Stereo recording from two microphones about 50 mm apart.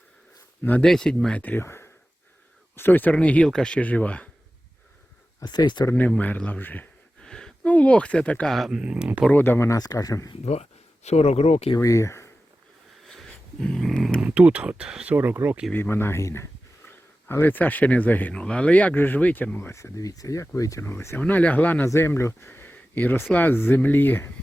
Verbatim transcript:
на десять метрів. З цієї сторони гілка ще жива, а з цієї сторони вмерла вже. Ну, лох це така порода, вона, скажімо, сорок років і тут от сорок років і вона гине. Але ця ще не загинула. Але як же ж витягнулася, дивіться, як витягнулася. Вона лягла на землю і росла з землі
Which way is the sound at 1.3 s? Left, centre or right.
Left.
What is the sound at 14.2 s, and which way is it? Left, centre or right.
Speech, right.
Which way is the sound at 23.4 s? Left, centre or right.
Left.